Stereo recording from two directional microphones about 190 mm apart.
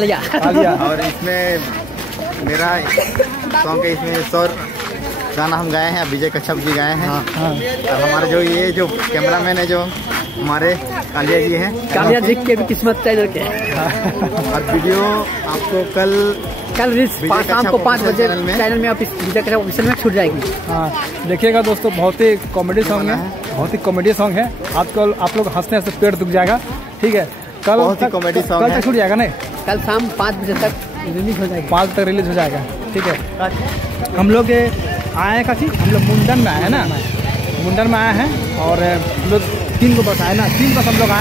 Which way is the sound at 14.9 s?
10° left (ahead or behind).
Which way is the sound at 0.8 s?
10° left (ahead or behind).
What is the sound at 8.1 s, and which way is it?
Speech, 15° left (ahead or behind).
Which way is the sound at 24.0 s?
10° right (ahead or behind).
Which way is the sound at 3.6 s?
15° left (ahead or behind).